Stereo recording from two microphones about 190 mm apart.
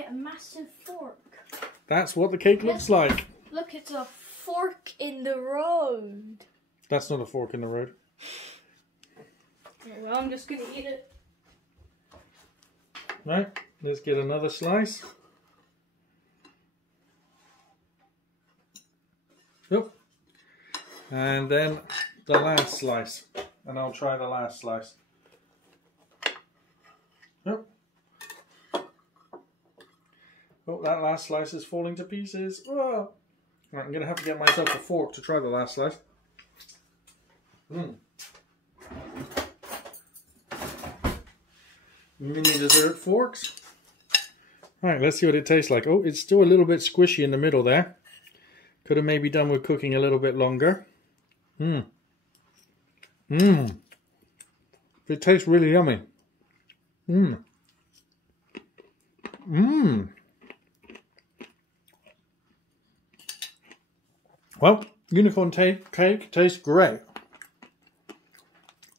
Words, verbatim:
A massive fork. That's what the cake looks look, like. Look, it's a fork in the road. That's not a fork in the road. Well, I'm just gonna eat it. Right, let's get another slice. Yep. And then the last slice. And I'll try the last slice. Yep. Oh, that last slice is falling to pieces. Oh. Right, I'm going to have to get myself a fork to try the last slice. Mm. Mini dessert forks. Alright, let's see what it tastes like. Oh, it's still a little bit squishy in the middle there. Could have maybe done with cooking a little bit longer. Mmm. Mmm. It tastes really yummy. Mmm. Mmm. Well, unicorn cake tastes great.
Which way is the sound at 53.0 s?
50° left (ahead or behind).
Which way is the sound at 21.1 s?
60° left (ahead or behind).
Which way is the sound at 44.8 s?
50° left (ahead or behind).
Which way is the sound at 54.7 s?
45° left (ahead or behind).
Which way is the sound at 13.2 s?
45° left (ahead or behind).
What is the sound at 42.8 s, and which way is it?
Speech, 60° left (ahead or behind).